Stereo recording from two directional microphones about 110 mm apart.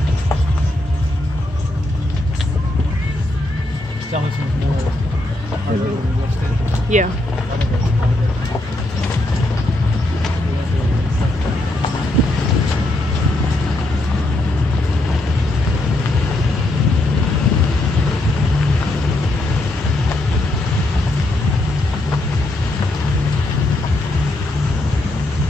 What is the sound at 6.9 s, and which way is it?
Speech, 90° right.